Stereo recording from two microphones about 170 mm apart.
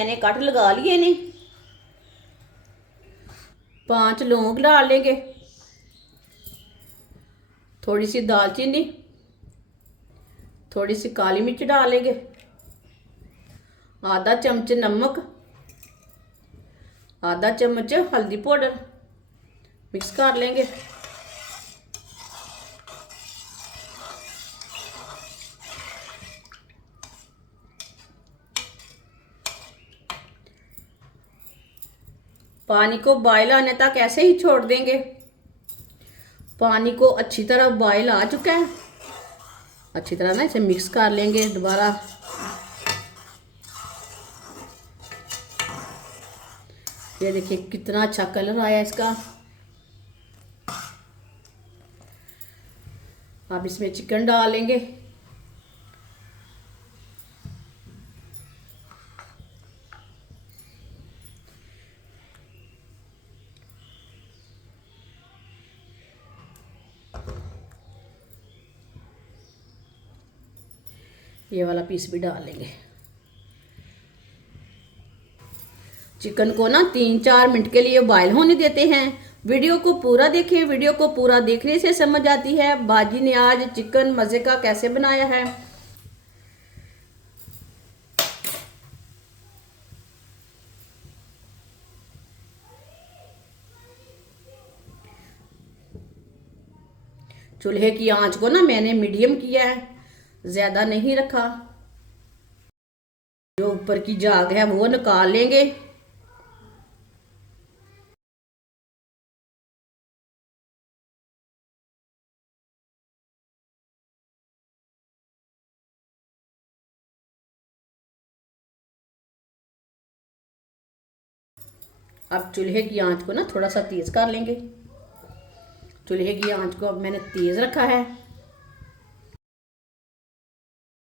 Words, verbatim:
मैंने कट लगा लिए ने, पांच लौंग डाल लेंगे, थोड़ी सी दालचीनी, थोड़ी सी काली मिर्च डालेंगे, आधा चम्मच नमक, आधा चम्मच हल्दी पाउडर मिक्स कर लेंगे। पानी को बॉयल आने तक ऐसे ही छोड़ देंगे। पानी को अच्छी तरह बॉयल आ चुका है, अच्छी तरह ना इसे मिक्स कर लेंगे दोबारा। ये देखिए कितना अच्छा कलर आया इसका। अब इसमें चिकन डालेंगे, ये वाला पीस भी डाल लेंगे। चिकन को ना तीन चार मिनट के लिए बॉयल होने देते हैं। वीडियो को पूरा देखें, वीडियो को पूरा देखने से समझ आती है बाजी ने आज चिकन मज़े का कैसे बनाया है। चूल्हे की आंच को ना मैंने मीडियम किया है, ज़्यादा नहीं रखा। जो ऊपर की जाग है वो निकाल लेंगे। अब चूल्हे की आंच को ना थोड़ा सा तेज कर लेंगे। चूल्हे की आंच को अब मैंने तेज रखा है।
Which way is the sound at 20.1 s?
70° right (ahead or behind).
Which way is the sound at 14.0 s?
70° right (ahead or behind).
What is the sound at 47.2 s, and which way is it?
Speech, 75° right (ahead or behind).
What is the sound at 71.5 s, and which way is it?
A woman's voice, 65° right (ahead or behind).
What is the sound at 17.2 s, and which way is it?
A woman's voice, 70° right (ahead or behind).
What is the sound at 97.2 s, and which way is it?
A woman's voice, 75° right (ahead or behind).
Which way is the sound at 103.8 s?
70° right (ahead or behind).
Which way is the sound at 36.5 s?
70° right (ahead or behind).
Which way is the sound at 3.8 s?
70° right (ahead or behind).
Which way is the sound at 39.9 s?
70° right (ahead or behind).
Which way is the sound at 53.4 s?
70° right (ahead or behind).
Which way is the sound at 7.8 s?
70° right (ahead or behind).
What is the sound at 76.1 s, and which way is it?
A woman's voice, 70° right (ahead or behind).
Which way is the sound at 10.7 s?
70° right (ahead or behind).